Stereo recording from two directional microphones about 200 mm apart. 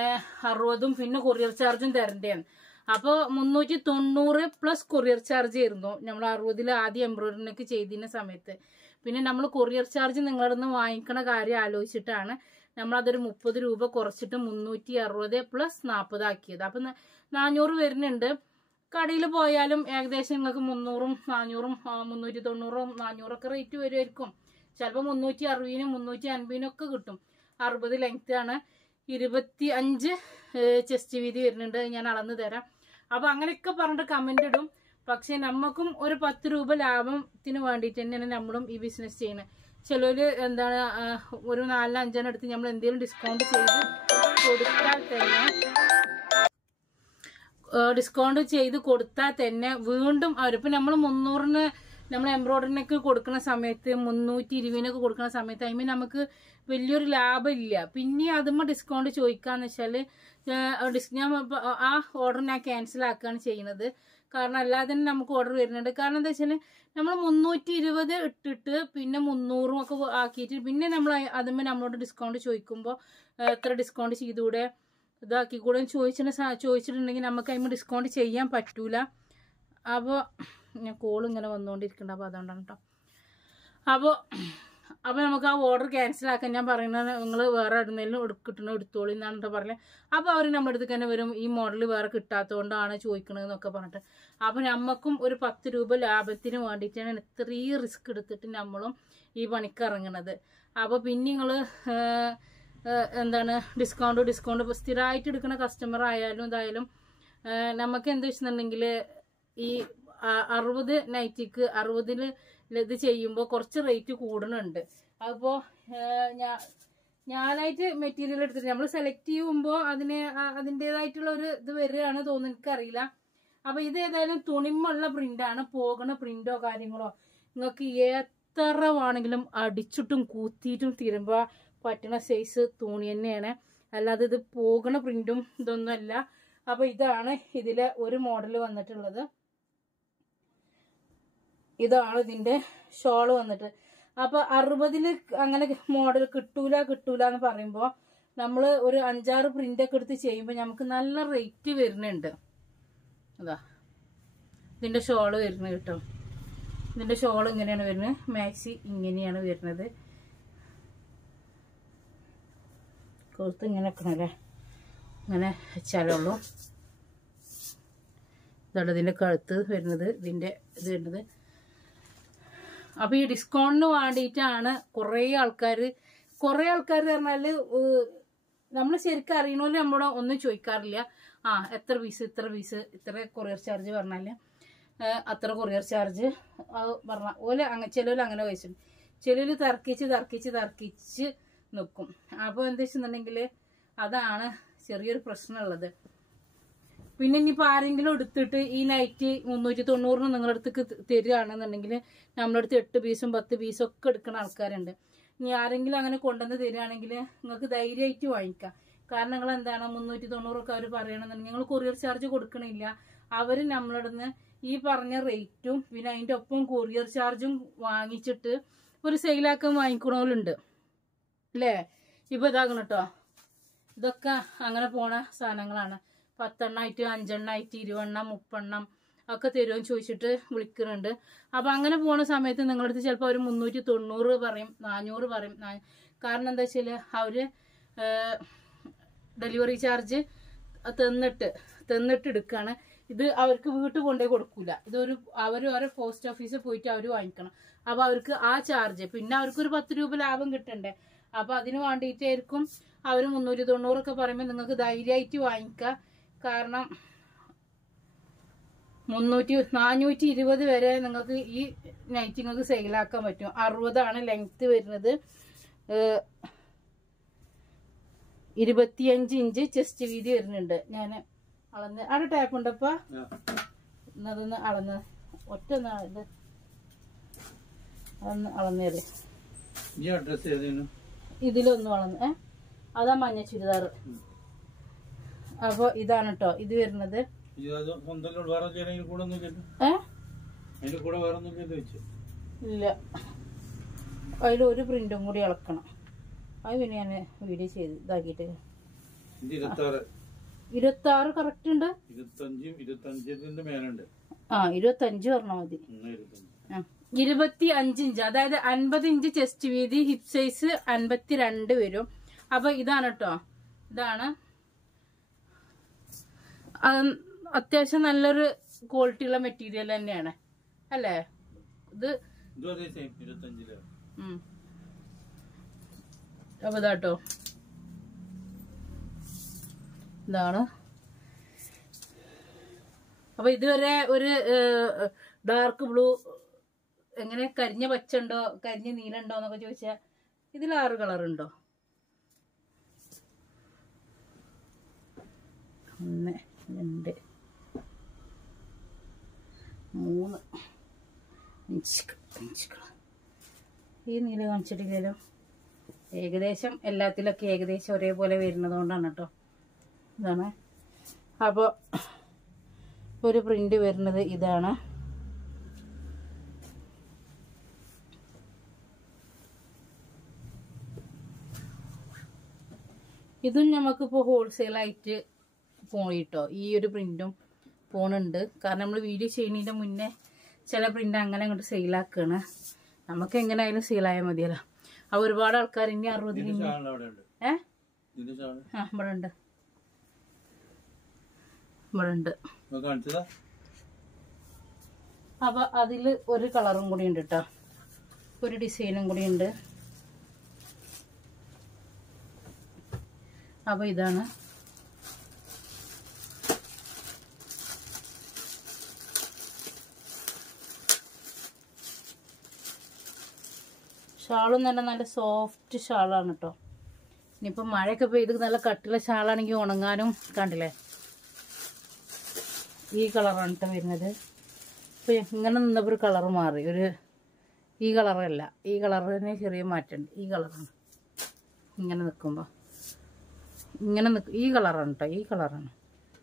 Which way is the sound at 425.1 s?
10° right (ahead or behind).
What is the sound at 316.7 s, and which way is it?
A woman's voice, 5° right (ahead or behind).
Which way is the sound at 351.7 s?
10° right (ahead or behind).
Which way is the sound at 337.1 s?
5° left (ahead or behind).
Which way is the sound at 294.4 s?
15° right (ahead or behind).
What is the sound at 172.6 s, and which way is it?
A woman's voice, 5° right (ahead or behind).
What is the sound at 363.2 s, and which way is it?
Speech, 5° right (ahead or behind).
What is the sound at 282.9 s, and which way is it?
A woman's voice, 10° left (ahead or behind).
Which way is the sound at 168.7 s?
Centre (ahead or behind).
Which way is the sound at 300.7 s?
10° right (ahead or behind).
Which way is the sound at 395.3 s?
20° right (ahead or behind).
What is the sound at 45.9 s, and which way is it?
Music, 55° left (ahead or behind).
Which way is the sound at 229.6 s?
Centre (ahead or behind).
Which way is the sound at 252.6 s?
5° right (ahead or behind).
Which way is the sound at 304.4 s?
5° left (ahead or behind).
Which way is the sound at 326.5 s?
Centre (ahead or behind).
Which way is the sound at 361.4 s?
5° right (ahead or behind).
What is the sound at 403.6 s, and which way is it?
Speech, 5° right (ahead or behind).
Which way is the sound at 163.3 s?
10° right (ahead or behind).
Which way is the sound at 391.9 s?
5° right (ahead or behind).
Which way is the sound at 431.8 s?
5° right (ahead or behind).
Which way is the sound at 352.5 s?
10° right (ahead or behind).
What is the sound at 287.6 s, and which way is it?
A woman's voice, 5° left (ahead or behind).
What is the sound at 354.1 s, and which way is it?
Speech, 15° right (ahead or behind).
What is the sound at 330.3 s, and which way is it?
Speech, 5° left (ahead or behind).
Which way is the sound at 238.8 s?
Centre (ahead or behind).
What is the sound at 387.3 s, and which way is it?
Speech, 5° right (ahead or behind).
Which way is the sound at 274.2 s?
20° right (ahead or behind).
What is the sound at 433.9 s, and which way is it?
A woman's voice, 5° right (ahead or behind).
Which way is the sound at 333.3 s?
5° right (ahead or behind).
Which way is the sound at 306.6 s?
5° right (ahead or behind).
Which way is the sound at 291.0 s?
35° left (ahead or behind).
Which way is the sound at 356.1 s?
5° right (ahead or behind).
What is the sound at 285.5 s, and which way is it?
A woman's voice, 15° right (ahead or behind).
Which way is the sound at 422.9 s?
10° right (ahead or behind).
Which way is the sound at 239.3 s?
Centre (ahead or behind).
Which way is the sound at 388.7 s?
5° right (ahead or behind).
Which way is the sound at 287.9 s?
30° left (ahead or behind).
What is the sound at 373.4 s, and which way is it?
Speech, 10° right (ahead or behind).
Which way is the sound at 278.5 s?
15° right (ahead or behind).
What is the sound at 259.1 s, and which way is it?
Speech, 5° right (ahead or behind).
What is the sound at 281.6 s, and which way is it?
A woman's voice, 20° right (ahead or behind).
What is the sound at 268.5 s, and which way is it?
A woman's voice, 5° right (ahead or behind).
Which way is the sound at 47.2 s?
Centre (ahead or behind).